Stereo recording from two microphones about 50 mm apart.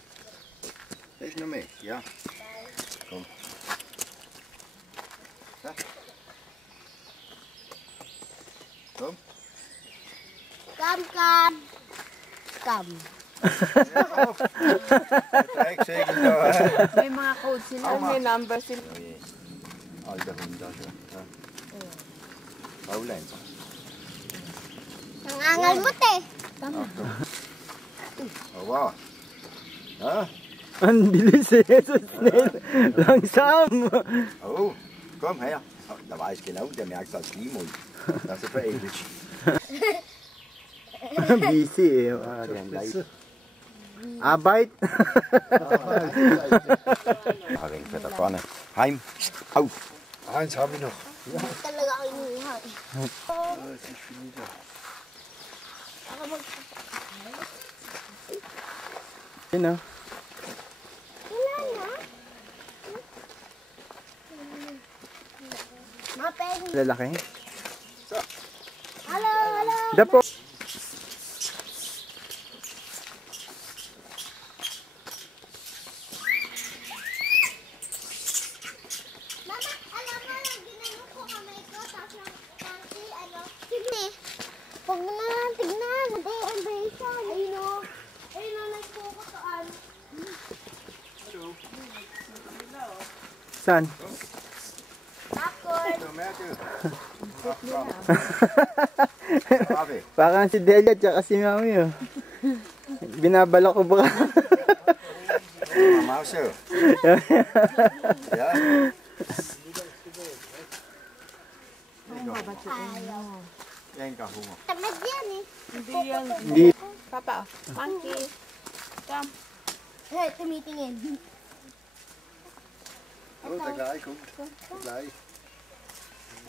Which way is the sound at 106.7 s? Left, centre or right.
Centre.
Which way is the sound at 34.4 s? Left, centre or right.
Centre.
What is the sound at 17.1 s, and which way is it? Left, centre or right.
Speech, centre.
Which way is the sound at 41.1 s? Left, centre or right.
Centre.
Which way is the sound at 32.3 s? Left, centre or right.
Centre.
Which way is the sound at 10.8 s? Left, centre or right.
Centre.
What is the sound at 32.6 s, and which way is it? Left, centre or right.
Speech, left.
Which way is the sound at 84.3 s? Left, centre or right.
Centre.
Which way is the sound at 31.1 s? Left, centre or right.
Left.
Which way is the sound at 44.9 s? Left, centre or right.
Right.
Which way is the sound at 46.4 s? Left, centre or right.
Left.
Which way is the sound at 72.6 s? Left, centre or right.
Centre.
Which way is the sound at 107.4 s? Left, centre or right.
Left.